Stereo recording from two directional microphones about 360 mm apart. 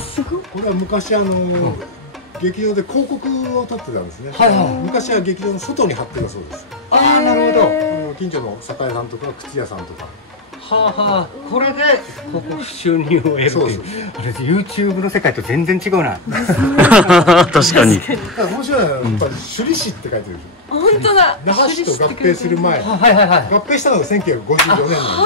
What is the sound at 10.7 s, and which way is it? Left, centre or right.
A man's voice, centre.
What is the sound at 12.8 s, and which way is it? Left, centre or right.
Speech, centre.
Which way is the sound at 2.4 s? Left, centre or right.
Centre.